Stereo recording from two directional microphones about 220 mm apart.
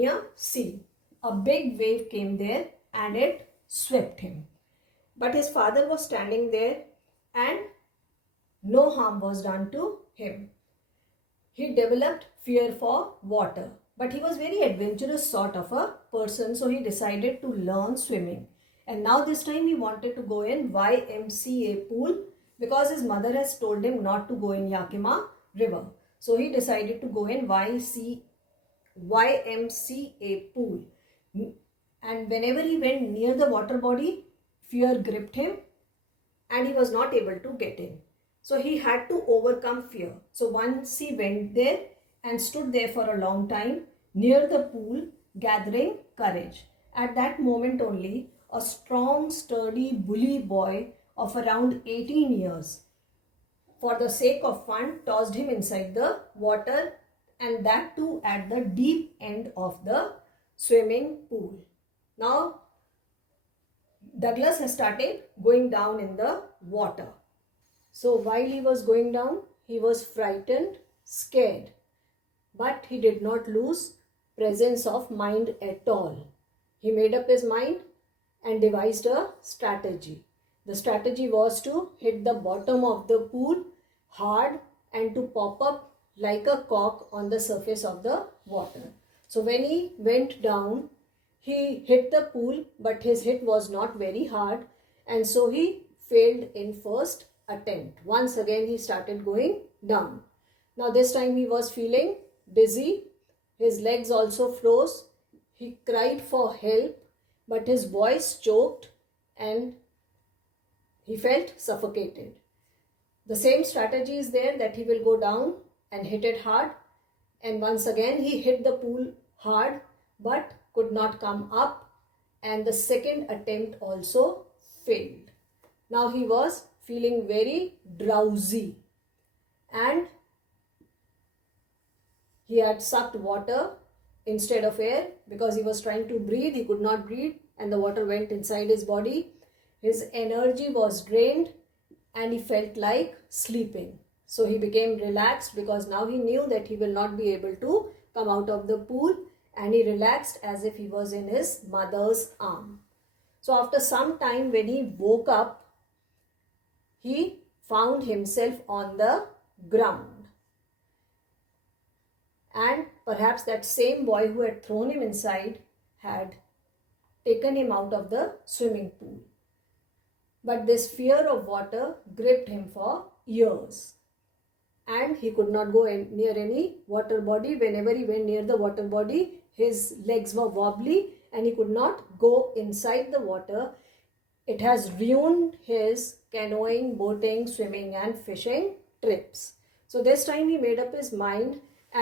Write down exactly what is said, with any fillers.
sea. A big wave came there and it swept him. But his father was standing there and no harm was done to him. He developed fear for water, but he was very adventurous sort of a person, so he decided to learn swimming. And now this time he wanted to go in Y M C A pool because his mother has told him not to go in Yakima river. So he decided to go in Y M C A pool. And whenever he went near the water body, fear gripped him and he was not able to get in. So he had to overcome fear. So once he went there and stood there for a long time near the pool, gathering courage. At that moment only, a strong, sturdy, bully boy of around eighteen years, for the sake of fun, tossed him inside the water, and that too at the deep end of the swimming pool. Now, Douglas has started going down in the water. So while he was going down, he was frightened, scared, but he did not lose presence of mind at all. He made up his mind and devised a strategy. The strategy was to hit the bottom of the pool hard and to pop up like a cork on the surface of the water. So when he went down, he hit the pool, but his hit was not very hard, and so he failed in first attempt. Once again he started going down. Now this time he was feeling dizzy, his legs also froze. He cried for help, but his voice choked and he felt suffocated. The same strategy is there, that he will go down and hit it hard, and once again he hit the pool hard but could not come up, and the second attempt also failed. Now he was feeling very drowsy and he had sucked water instead of air because he was trying to breathe. He could not breathe and the water went inside his body. His energy was drained and he felt like sleeping. So he became relaxed because now he knew that he will not be able to come out of the pool, and he relaxed as if he was in his mother's arm. So after some time, when he woke up, he found himself on the ground. And perhaps that same boy who had thrown him inside had taken him out of the swimming pool. But this fear of water gripped him for years. And he could not go in, near any water body. Whenever he went near the water body, his legs were wobbly and he could not go inside the water. It has ruined his canoeing, boating, swimming and fishing trips. So this time he made up his mind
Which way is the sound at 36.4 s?
45° left (ahead or behind).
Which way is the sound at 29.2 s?
45° left (ahead or behind).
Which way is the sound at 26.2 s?
40° left (ahead or behind).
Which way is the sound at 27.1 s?
25° left (ahead or behind).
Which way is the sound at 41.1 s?
40° left (ahead or behind).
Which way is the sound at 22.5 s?
25° left (ahead or behind).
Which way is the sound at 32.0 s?
30° left (ahead or behind).